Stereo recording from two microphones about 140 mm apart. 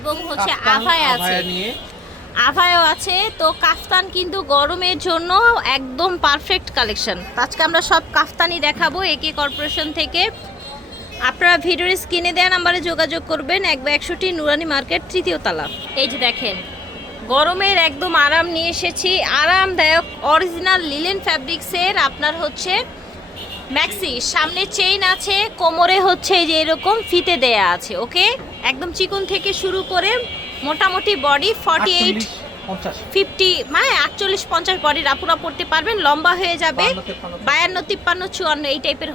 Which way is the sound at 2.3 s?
15° left (ahead or behind).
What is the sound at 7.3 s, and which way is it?
Speech, 25° right (ahead or behind).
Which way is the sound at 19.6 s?
5° right (ahead or behind).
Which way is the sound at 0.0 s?
5° left (ahead or behind).